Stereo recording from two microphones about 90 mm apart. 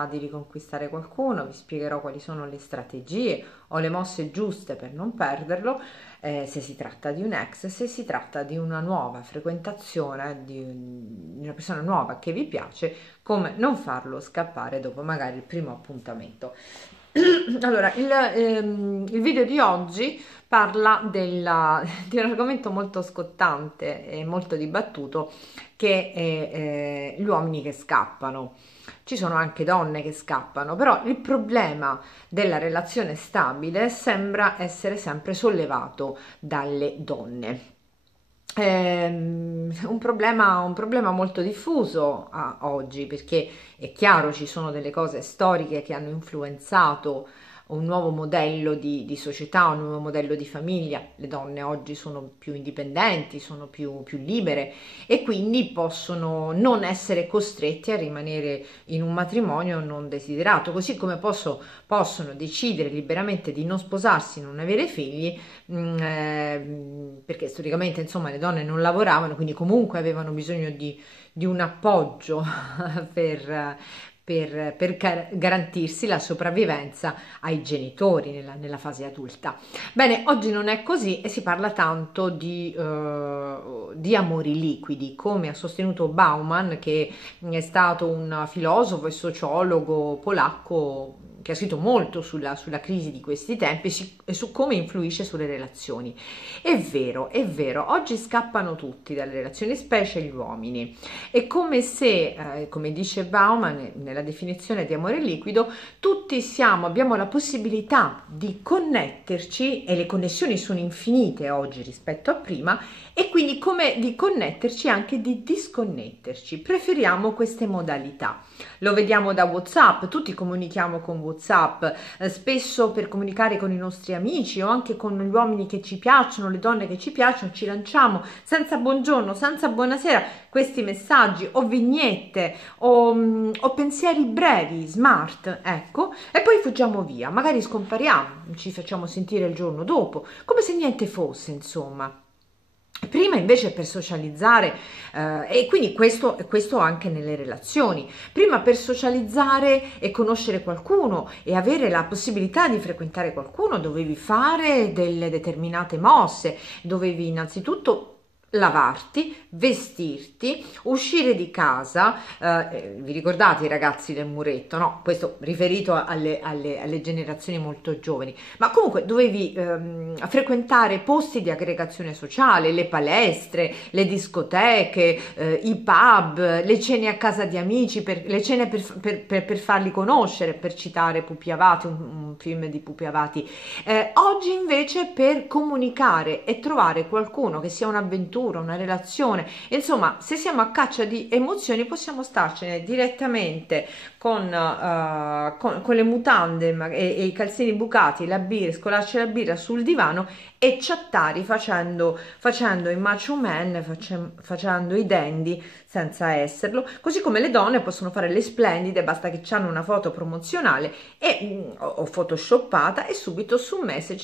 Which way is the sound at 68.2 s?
Centre (ahead or behind).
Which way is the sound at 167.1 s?
Centre (ahead or behind).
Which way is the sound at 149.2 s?
10° left (ahead or behind).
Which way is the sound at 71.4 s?
10° left (ahead or behind).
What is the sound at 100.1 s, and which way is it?
Speech, 5° left (ahead or behind).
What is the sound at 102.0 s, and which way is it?
Speech, 10° left (ahead or behind).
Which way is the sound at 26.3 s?
10° left (ahead or behind).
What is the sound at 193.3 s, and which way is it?
A woman's voice, 5° right (ahead or behind).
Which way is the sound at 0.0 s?
15° left (ahead or behind).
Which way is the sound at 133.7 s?
15° left (ahead or behind).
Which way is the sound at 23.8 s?
15° left (ahead or behind).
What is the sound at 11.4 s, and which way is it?
Speech, 15° left (ahead or behind).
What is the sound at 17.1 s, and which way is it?
Speech, 25° left (ahead or behind).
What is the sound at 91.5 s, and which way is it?
Speech, 15° left (ahead or behind).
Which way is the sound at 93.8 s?
65° left (ahead or behind).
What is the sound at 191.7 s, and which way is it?
A woman's voice, 15° left (ahead or behind).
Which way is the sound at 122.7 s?
15° left (ahead or behind).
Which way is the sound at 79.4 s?
15° left (ahead or behind).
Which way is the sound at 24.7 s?
Centre (ahead or behind).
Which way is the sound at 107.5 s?
15° left (ahead or behind).